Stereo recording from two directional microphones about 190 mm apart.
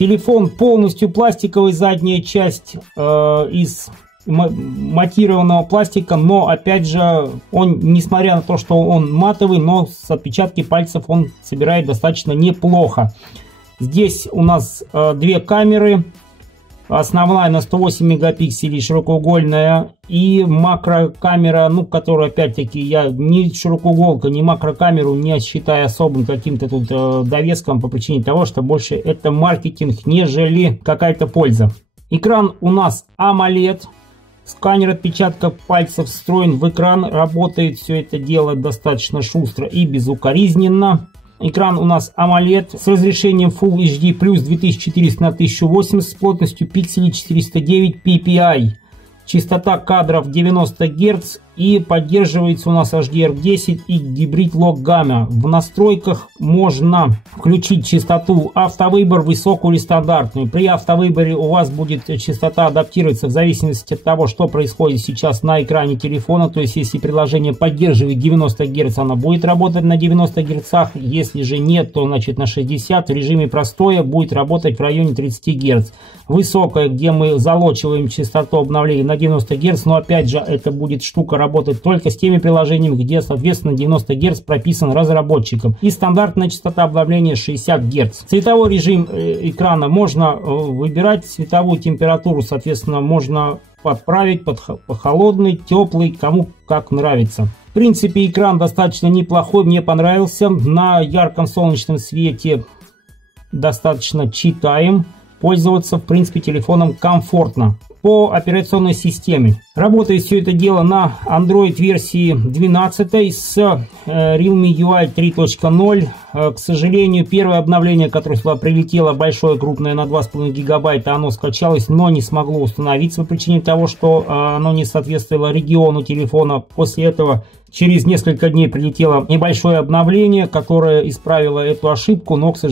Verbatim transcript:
Телефон полностью пластиковый, задняя часть э, из матированного пластика, но опять же он, несмотря на то, что он матовый, но с отпечатки пальцев он собирает достаточно неплохо. Здесь у нас э, две камеры. Основная на сто восемь мегапикселей, широкоугольная, и макрокамера, ну, которая, опять-таки, я ни широкоуголка, ни макрокамеру не считаю особым каким-то тут э, довеском по причине того, что больше это маркетинг, нежели какая-то польза. Экран у нас AMOLED. Сканер отпечатков пальцев встроен в экран. Работает все это дело достаточно шустро и безукоризненно. Экран у нас AMOLED с разрешением Full эйч ди плюс две тысячи четыреста на тысячу восемьдесят с плотностью пикселей четыреста девять пи пи ай. Частота кадров девяносто герц и поддерживается у нас эйч ди ар десять и Hybrid Lock Gamma. В настройках можно включить частоту автовыбор, высокую или стандартную. При автовыборе у вас будет частота адаптироваться в зависимости от того, что происходит сейчас на экране телефона. То есть, если приложение поддерживает девяносто герц, оно будет работать на девяноста герцах. Если же нет, то значит на шестьдесят. В режиме простое будет работать в районе тридцати герц. Высокая, где мы залочиваем частоту обновления на девяносто герц, но опять же это будет штука работать только с теми приложениями, где соответственно девяносто герц прописан разработчиком. И стандартная частота обновления шестьдесят герц. Цветовой режим экрана можно выбирать, цветовую температуру соответственно можно подправить под холодный, теплый, кому как нравится. В принципе экран достаточно неплохой, мне понравился. На ярком солнечном свете достаточно читаем. Пользоваться в принципе телефоном комфортно. По операционной системе. Работает все это дело на Android версии двенадцатой с э, Realme ю ай три точка ноль. Э, к сожалению, первое обновление, которое сюда прилетело, большое, крупное, на два с половиной гигабайта, оно скачалось, но не смогло установиться по причине того, что э, оно не соответствовало региону телефона. После этого через несколько дней прилетело небольшое обновление, которое исправило эту ошибку, но, к сожалению,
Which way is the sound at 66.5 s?
30° right (ahead or behind).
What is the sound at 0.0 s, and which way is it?
Speech, 30° right (ahead or behind).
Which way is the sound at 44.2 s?
25° right (ahead or behind).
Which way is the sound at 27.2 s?
30° right (ahead or behind).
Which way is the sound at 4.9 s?
35° right (ahead or behind).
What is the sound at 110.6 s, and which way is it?
Speech, 25° right (ahead or behind).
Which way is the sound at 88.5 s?
30° right (ahead or behind).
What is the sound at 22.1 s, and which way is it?
Speech, 30° right (ahead or behind).